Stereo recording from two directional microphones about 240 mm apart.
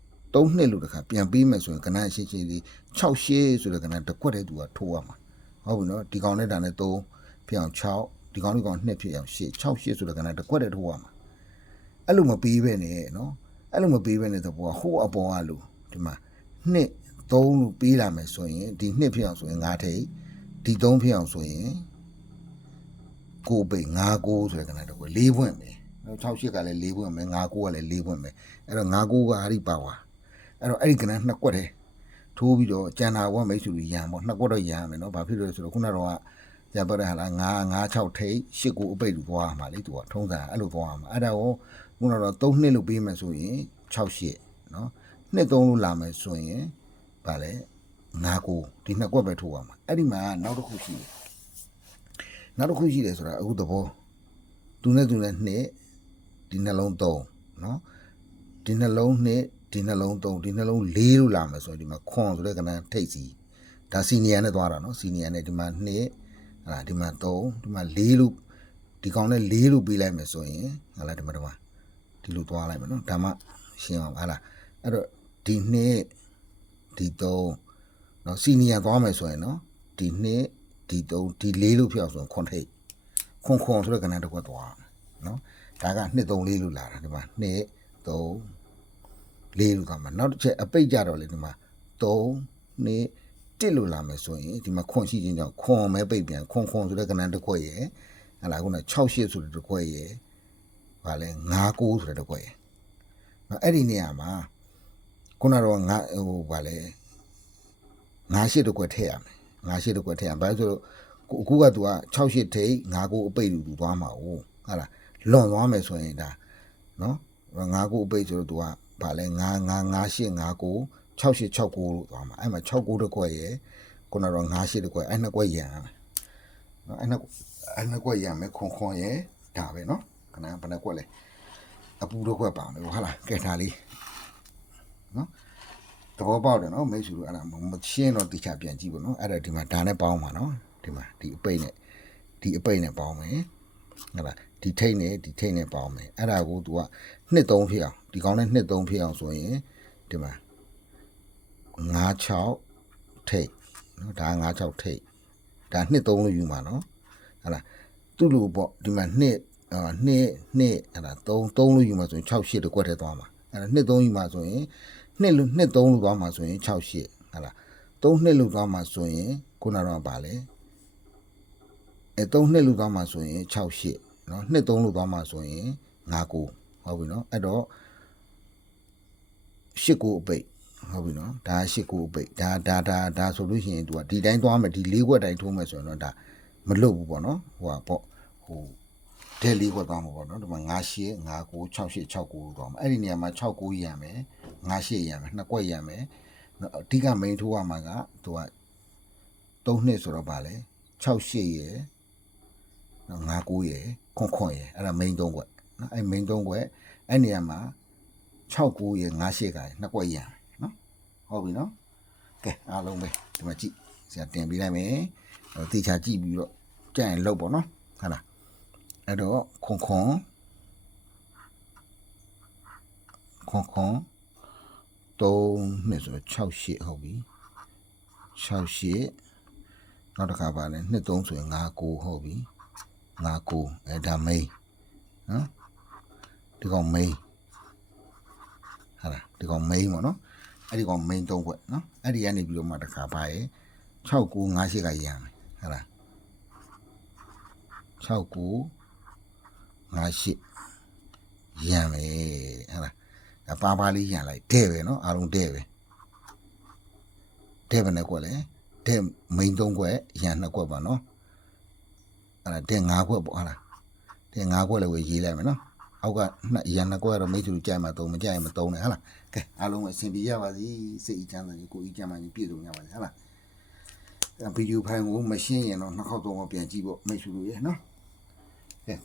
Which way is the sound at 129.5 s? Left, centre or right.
Centre.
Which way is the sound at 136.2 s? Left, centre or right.
Centre.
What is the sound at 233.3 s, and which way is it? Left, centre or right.
Speech, right.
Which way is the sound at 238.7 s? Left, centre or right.
Right.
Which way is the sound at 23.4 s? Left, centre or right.
Centre.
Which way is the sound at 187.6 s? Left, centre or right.
Centre.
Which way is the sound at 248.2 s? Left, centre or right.
Centre.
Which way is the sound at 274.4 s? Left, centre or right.
Centre.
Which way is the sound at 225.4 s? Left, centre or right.
Right.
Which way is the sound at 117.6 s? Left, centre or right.
Centre.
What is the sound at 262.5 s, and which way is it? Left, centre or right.
Speech, centre.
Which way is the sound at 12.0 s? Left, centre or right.
Centre.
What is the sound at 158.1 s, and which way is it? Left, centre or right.
Speech, right.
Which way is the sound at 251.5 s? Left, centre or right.
Centre.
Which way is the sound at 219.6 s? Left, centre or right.
Right.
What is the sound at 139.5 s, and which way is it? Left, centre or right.
Speech, right.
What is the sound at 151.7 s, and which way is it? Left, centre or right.
Speech, right.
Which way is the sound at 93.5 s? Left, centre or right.
Centre.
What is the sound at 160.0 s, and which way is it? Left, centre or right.
Speech, right.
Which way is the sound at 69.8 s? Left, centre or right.
Centre.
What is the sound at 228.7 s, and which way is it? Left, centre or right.
Speech, right.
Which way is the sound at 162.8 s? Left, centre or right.
Centre.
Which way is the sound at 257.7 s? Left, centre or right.
Centre.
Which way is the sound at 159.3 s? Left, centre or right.
Right.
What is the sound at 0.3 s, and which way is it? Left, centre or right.
Speech, centre.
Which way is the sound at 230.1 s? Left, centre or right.
Centre.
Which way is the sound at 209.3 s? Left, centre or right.
Centre.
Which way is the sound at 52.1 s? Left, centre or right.
Centre.